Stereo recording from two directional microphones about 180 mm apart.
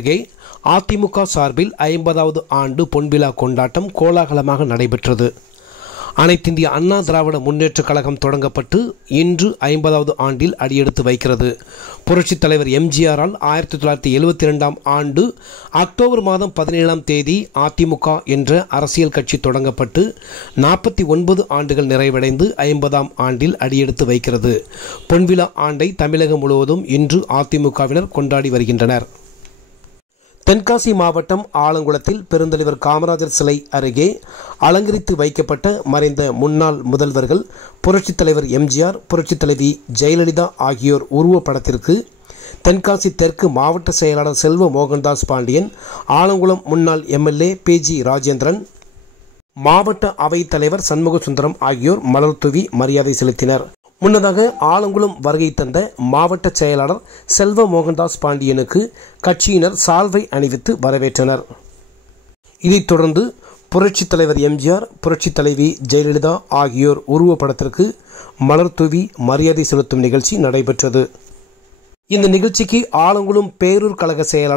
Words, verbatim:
அதிமுக சார்பில் ஐம்பதாவது ஆண்டு பொன்விழா கொண்டாட்டம் கோலாகலமாக நடைபெற்றது. அனைத்திந்திய அண்ணா திராவிட முன்னேற்ற கழகம் தொடங்கப்பட்டு இன்று ஐம்பதாவது ஆண்டில் அடியெடுத்து வைக்கிறது. புரட்சித் தலைவர் எம்ஜிஆரால் ஆயிரத்தி தொள்ளாயிரத்தி எழுபத்தி இரண்டாம் ஆண்டு அக்டோபர் மாதம் பதினேழாம் தேதி அதிமுக என்ற அரசியல் கட்சி தொடங்கப்பட்டு நாற்பத்தி ஒன்பது ஆண்டுகள் நிறைவடைந்து ஐம்பதாம் ஆண்டில் அடியெடுத்து வைக்கிறது. பொன்விழா ஆண்டை தமிழகம் முழுவதும் இன்று அதிமுகவினர் கொண்டாடி வருகின்றனர். தென்காசி மாவட்டம் ஆலங்குளத்தில் பெருந்தலைவர் காமராஜர் சிலை அருகே அலங்கரித்து வைக்கப்பட்ட மறைந்த முன்னாள் முதல்வர்கள் புரட்சித் தலைவர் எம்ஜிஆர், புரட்சித் தலைவி ஜெயலலிதா ஆகியோர் உருவப்படத்திற்கு தென்காசி தெற்கு மாவட்ட செயலாளர் செல்வ மோகன்தாஸ் பாண்டியன், ஆலங்குளம் முன்னாள் எம்எல்ஏ பி ஜி ராஜேந்திரன், மாவட்ட அவைத் தலைவர் சண்முக சுந்தரம் ஆகியோர் மலர் தூவி மரியாதை செலுத்தினர். முன்னதாக ஆலங்குளம் வருகை தந்த மாவட்ட செயலாளர் செல்வ மோகன்தாஸ் பாண்டியனுக்கு கட்சியினர் சால்வை அணிவித்து வரவேற்றனர். இதைத் தொடர்ந்து புரட்சித் தலைவர் எம்ஜிஆர், புரட்சித் தலைவி ஜெயலலிதா ஆகியோர் உருவப்படத்திற்கு மலர் தூவி மரியாதை செலுத்தும் நிகழ்ச்சி நடைபெற்றது. இந்த நிகழ்ச்சிக்கு ஆலங்குளம் பேரூர் கழக செயலாளர்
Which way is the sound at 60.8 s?
30° left (ahead or behind).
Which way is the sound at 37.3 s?
35° left (ahead or behind).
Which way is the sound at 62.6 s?
35° left (ahead or behind).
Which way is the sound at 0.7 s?
45° left (ahead or behind).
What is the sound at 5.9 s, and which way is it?
Speech, 60° left (ahead or behind).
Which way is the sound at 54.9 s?
10° left (ahead or behind).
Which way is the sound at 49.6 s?
30° left (ahead or behind).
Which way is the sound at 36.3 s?
25° left (ahead or behind).